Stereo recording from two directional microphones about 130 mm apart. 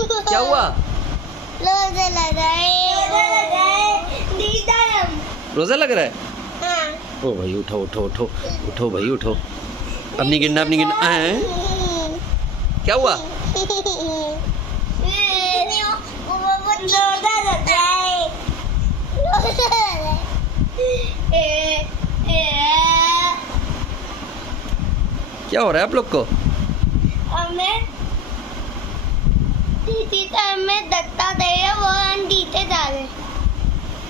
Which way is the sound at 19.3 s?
25° left (ahead or behind).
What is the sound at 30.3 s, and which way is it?
Child singing, 10° left (ahead or behind).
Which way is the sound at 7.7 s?
10° right (ahead or behind).